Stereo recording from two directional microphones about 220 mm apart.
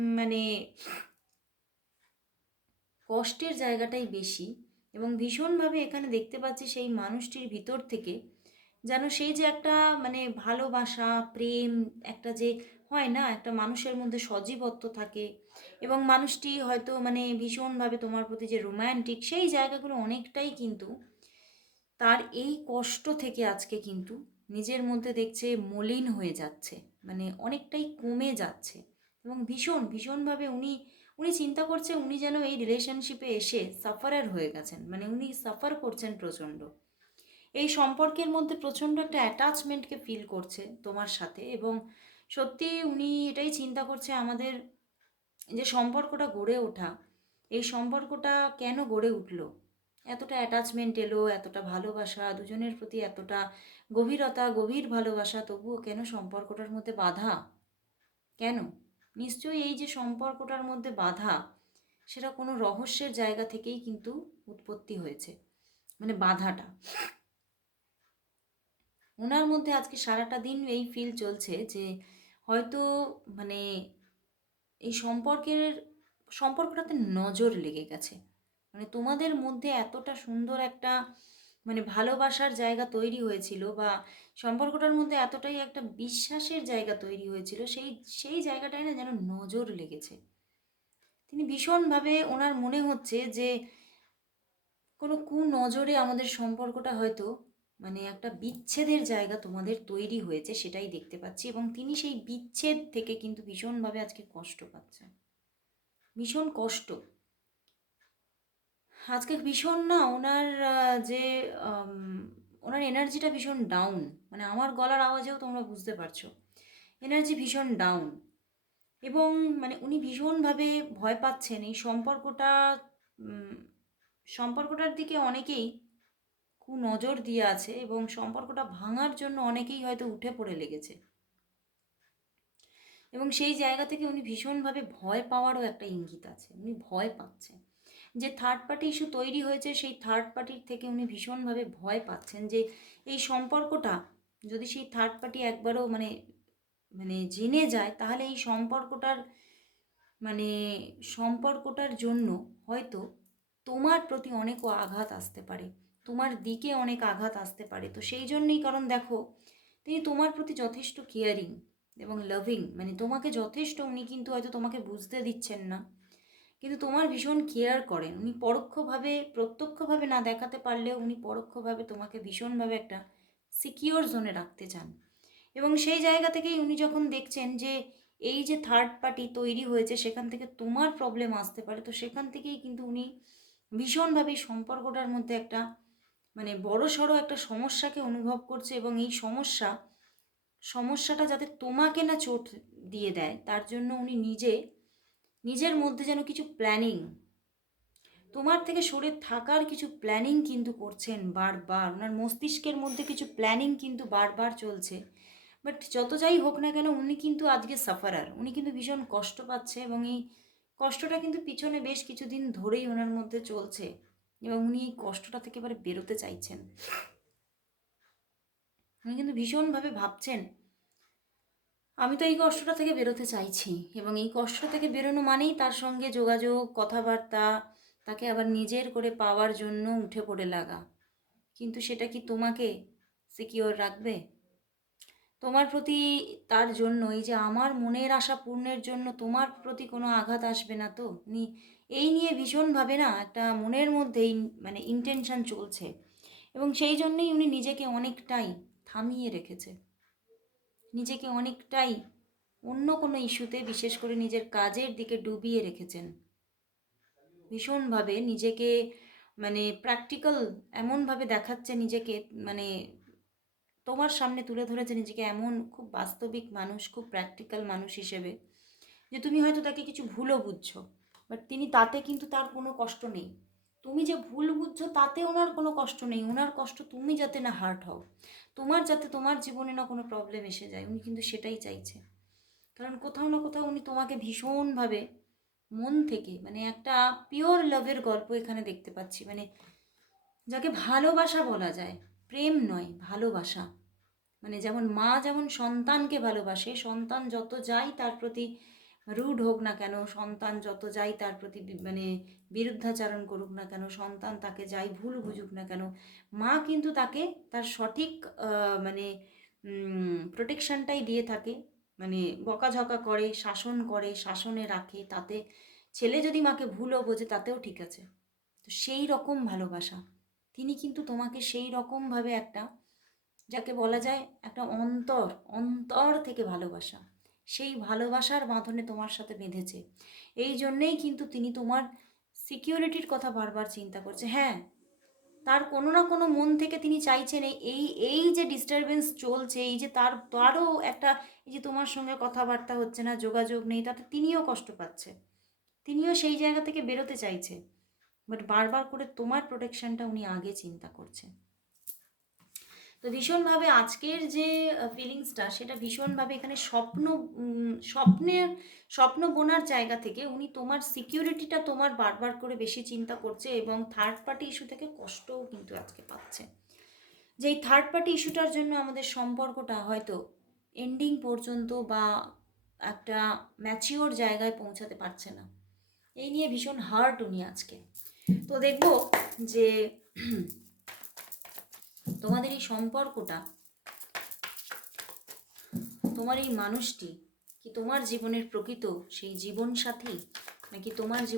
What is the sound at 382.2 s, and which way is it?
Speech, 45° right (ahead or behind).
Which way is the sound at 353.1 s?
45° right (ahead or behind).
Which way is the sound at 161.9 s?
40° right (ahead or behind).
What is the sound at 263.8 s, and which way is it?
Speech, 40° right (ahead or behind).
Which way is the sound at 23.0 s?
40° right (ahead or behind).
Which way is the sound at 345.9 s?
40° right (ahead or behind).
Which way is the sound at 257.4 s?
40° right (ahead or behind).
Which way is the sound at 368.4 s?
40° right (ahead or behind).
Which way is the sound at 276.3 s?
45° right (ahead or behind).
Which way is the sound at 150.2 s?
40° right (ahead or behind).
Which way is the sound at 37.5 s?
40° right (ahead or behind).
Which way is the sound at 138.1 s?
40° right (ahead or behind).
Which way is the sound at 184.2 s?
40° right (ahead or behind).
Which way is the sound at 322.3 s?
40° right (ahead or behind).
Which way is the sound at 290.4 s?
40° right (ahead or behind).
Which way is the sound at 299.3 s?
40° right (ahead or behind).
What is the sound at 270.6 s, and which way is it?
Speech, 20° right (ahead or behind).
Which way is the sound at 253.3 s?
45° right (ahead or behind).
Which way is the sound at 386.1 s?
45° right (ahead or behind).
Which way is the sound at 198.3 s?
40° right (ahead or behind).